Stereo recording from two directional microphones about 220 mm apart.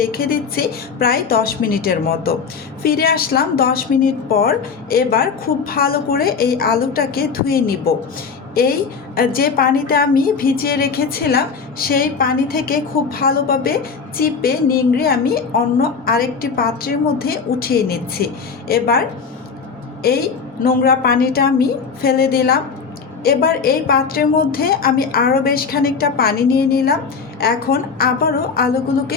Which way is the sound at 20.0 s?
45° left (ahead or behind).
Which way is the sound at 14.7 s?
45° left (ahead or behind).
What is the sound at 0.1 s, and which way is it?
A woman's voice, 40° left (ahead or behind).